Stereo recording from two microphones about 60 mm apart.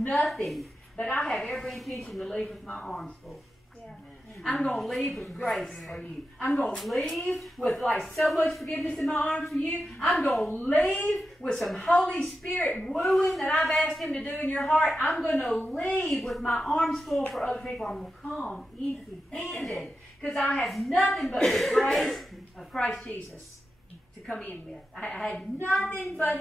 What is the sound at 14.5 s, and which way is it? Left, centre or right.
Speech, centre.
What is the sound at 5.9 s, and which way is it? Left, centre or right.
A woman's voice, centre.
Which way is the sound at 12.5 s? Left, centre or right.
Left.